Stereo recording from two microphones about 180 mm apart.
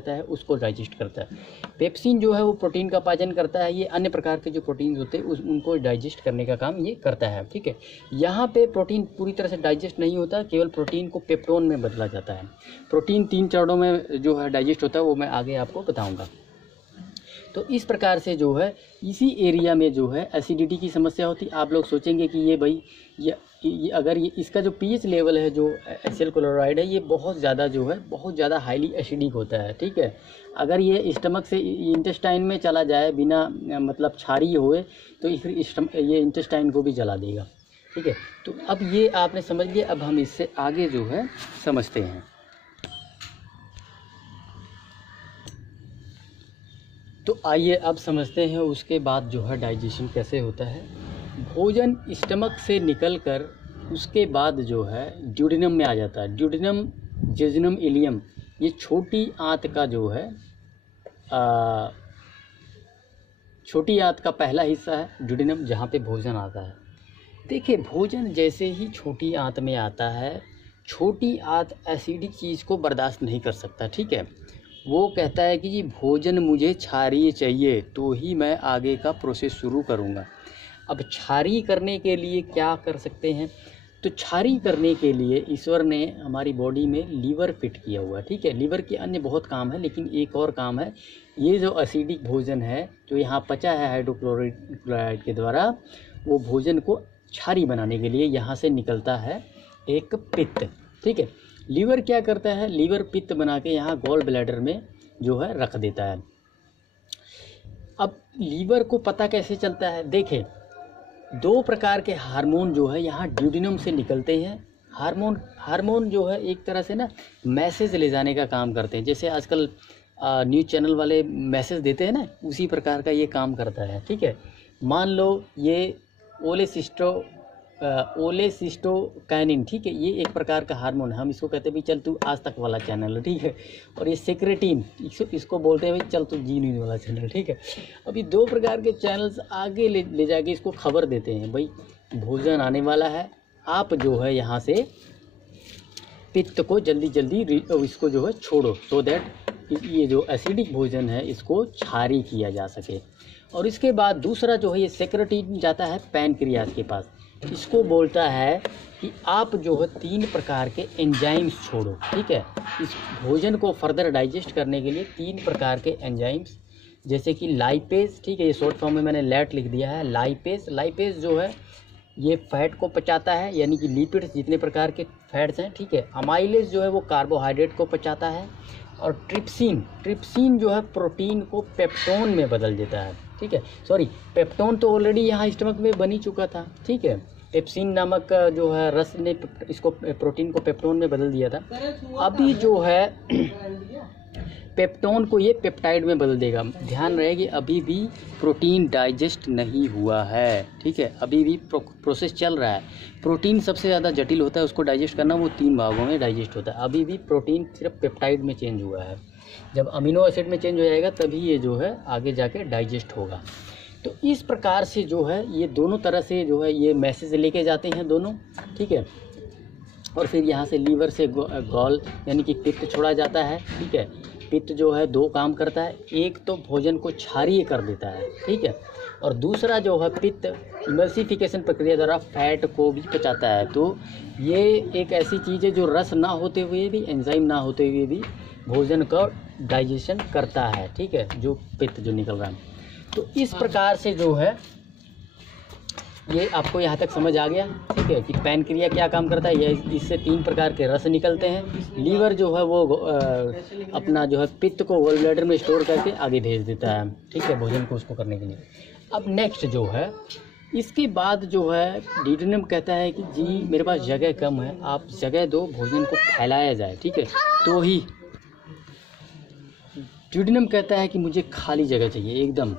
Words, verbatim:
है उसको डाइजेस्ट करता है। पेप्सिन जो है वो प्रोटीन का पाचन करता है, ये अन्य प्रकार के जो प्रोटीन होते हैं उस उनको डाइजेस्ट करने का काम ये करता है। ठीक है, यहाँ पे प्रोटीन पूरी तरह से डाइजेस्ट नहीं होता, केवल प्रोटीन को पेप्टोन में बदला जाता है। प्रोटीन तीन चरणों में जो है डाइजेस्ट होता है, वो मैं आगे आपको बताऊँगा। तो इस प्रकार से जो है इसी एरिया में जो है एसिडिटी की समस्या होती है। आप लोग सोचेंगे कि ये भाई ये, ये अगर ये इसका जो पीएच लेवल है जो एच एल क्लोराइड है ये बहुत ज़्यादा जो है बहुत ज़्यादा हाईली एसिडिक होता है। ठीक है, अगर ये स्टमक से इंटेस्टाइन में चला जाए बिना मतलब क्षारीय होए तो फिर ये इंटेस्टाइन को भी जला देगा। ठीक है, तो अब ये आपने समझ लिया, अब हम इससे आगे जो है समझते हैं। तो आइए अब समझते हैं उसके बाद जो है डाइजेशन कैसे होता है। भोजन स्टमक से निकलकर उसके बाद जो है ड्यूडेनम में आ जाता है। ड्यूडेनम, जेजुनम, इलियम, ये छोटी आंत का जो है आ, छोटी आंत का पहला हिस्सा है ड्यूडेनम, जहाँ पे भोजन आता है। देखिए, भोजन जैसे ही छोटी आंत में आता है, छोटी आंत एसिडिक चीज़ को बर्दाश्त नहीं कर सकता। ठीक है, वो कहता है कि जी भोजन मुझे क्षारीय चाहिए तो ही मैं आगे का प्रोसेस शुरू करूँगा। अब क्षारीय करने के लिए क्या कर सकते हैं? तो क्षारीय करने के लिए ईश्वर ने हमारी बॉडी में लीवर फिट किया हुआ है। ठीक है, लीवर के अन्य बहुत काम है, लेकिन एक और काम है, ये जो एसिडिक भोजन है जो यहाँ पचा है हाइड्रोक्लोराइड के द्वारा, वो भोजन को क्षारीय बनाने के लिए यहाँ से निकलता है एक पित्त। ठीक है, लीवर क्या करता है? लीवर पित्त बना के यहाँ गॉल ब्लैडर में जो है रख देता है। अब लीवर को पता कैसे चलता है? देखें, दो प्रकार के हार्मोन जो है यहाँ ड्यूडेनम से निकलते हैं। हार्मोन हार्मोन जो है एक तरह से ना मैसेज ले जाने का काम करते हैं, जैसे आजकल न्यूज़ चैनल वाले मैसेज देते हैं ना, उसी प्रकार का ये काम करता है। ठीक है, मान लो ये ओलेसिस्टो ओलेसिस्टोकाइनिन, ठीक है, ये एक प्रकार का हार्मोन है। हम इसको कहते हैं भाई चल तू आज तक वाला चैनल है। ठीक है, और ये सेक्रेटिन, इसको इसको बोलते हैं भाई चल तू जी न्यूज़ वाला चैनल। ठीक है, अभी दो प्रकार के चैनल्स आगे ले ले जाके इसको खबर देते हैं भाई भोजन आने वाला है, आप जो है यहाँ से पित्त को जल्दी जल्दी इसको जो है छोड़ो, सो दैट ये जो एसिडिक भोजन है इसको क्षारीय किया जा सके। और इसके बाद दूसरा जो है ये सेक्रेटिन जाता है पैनक्रियाज के पास, इसको बोलता है कि आप जो है तीन प्रकार के एंजाइम्स छोड़ो। ठीक है, इस भोजन को फर्दर डाइजेस्ट करने के लिए तीन प्रकार के एंजाइम्स, जैसे कि लाइपेज, ठीक है, ये शॉर्ट फॉर्म में मैंने लैट लिख दिया है। लाइपेज लाइपेज जो है ये फैट को पचाता है, यानी कि लिपिड्स जितने प्रकार के फैट्स हैं। ठीक है, अमाइलेज जो है वो कार्बोहाइड्रेट को पचाता है, और ट्रिप्सिन ट्रिप्सिन जो है प्रोटीन को पेप्टोन में बदल देता है। ठीक है, सॉरी, पेप्टोन तो ऑलरेडी यहाँ स्टमक में बन ही चुका था। ठीक है, पेप्सिन नामक जो है रस ने इसको प्रोटीन को पेप्टोन में बदल दिया था। अभी जो है पेप्टोन को ये पेप्टाइड में बदल देगा। ध्यान रहे कि अभी भी प्रोटीन डाइजेस्ट नहीं हुआ है। ठीक है, अभी भी प्रो, प्रोसेस चल रहा है। प्रोटीन सबसे ज़्यादा जटिल होता है, उसको डाइजेस्ट करना, वो तीन भागों में डाइजेस्ट होता है। अभी भी प्रोटीन सिर्फ पेप्टाइड में चेंज हुआ है। जब अमीनो एसिड में चेंज हो जाएगा तभी ये जो है आगे जाके डाइजेस्ट होगा। तो इस प्रकार से जो है ये दोनों तरह से जो है ये मैसेज लेके जाते हैं दोनों। ठीक है, और फिर यहाँ से लीवर से गॉल यानी कि पित्त छोड़ा जाता है। ठीक है, पित्त जो है दो काम करता है, एक तो भोजन को क्षारीय कर देता है। ठीक है, और दूसरा जो है पित्त इमल्सिफिकेशन प्रक्रिया द्वारा फैट को भी पचाता है। तो ये एक ऐसी चीज़ है जो रस ना होते हुए भी, एंजाइम ना होते हुए भी भोजन का डाइजेशन करता है। ठीक है, जो पित्त जो निकल रहा है। तो इस प्रकार से जो है ये आपको यहाँ तक समझ आ गया। ठीक है, कि पैनक्रिया क्या काम करता है, ये इससे तीन प्रकार के रस निकलते हैं। लीवर जो है वो आ, अपना जो है पित्त को गॉल ब्लैडर में स्टोर करके आगे भेज देता है। ठीक है, भोजन को उसको करने के लिए। अब नेक्स्ट जो है इसके बाद जो है ड्यूडेनम कहता है कि जी मेरे पास जगह कम है, आप जगह दो, भोजन को फैलाया जाए। ठीक है, तो ही ड्यूडेनम कहता है कि मुझे खाली जगह चाहिए एकदम।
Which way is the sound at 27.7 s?
20° left (ahead or behind).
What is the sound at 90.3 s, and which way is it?
Speech, 25° left (ahead or behind).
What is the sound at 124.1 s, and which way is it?
A man's voice, 5° left (ahead or behind).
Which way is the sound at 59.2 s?
Centre (ahead or behind).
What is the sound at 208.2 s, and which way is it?
Speech, centre (ahead or behind).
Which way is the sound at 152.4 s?
15° left (ahead or behind).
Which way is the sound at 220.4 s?
5° right (ahead or behind).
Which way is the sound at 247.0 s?
5° left (ahead or behind).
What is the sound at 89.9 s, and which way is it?
Speech, centre (ahead or behind).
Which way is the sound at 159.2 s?
Centre (ahead or behind).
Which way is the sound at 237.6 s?
20° left (ahead or behind).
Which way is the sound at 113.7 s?
Centre (ahead or behind).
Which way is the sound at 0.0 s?
10° left (ahead or behind).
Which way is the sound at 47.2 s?
15° left (ahead or behind).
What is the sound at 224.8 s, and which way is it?
Speech, 15° left (ahead or behind).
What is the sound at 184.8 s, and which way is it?
Speech, 15° left (ahead or behind).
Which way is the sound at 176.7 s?
20° left (ahead or behind).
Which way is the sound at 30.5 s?
20° left (ahead or behind).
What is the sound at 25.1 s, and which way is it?
Speech, centre (ahead or behind).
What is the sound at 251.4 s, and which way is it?
Speech, 35° left (ahead or behind).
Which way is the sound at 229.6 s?
5° left (ahead or behind).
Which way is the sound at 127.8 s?
Centre (ahead or behind).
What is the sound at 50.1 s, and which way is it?
Speech, 10° left (ahead or behind).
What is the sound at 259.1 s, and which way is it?
A child's voice, 5° left (ahead or behind).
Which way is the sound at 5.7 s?
5° left (ahead or behind).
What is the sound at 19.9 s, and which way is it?
Speech, 15° left (ahead or behind).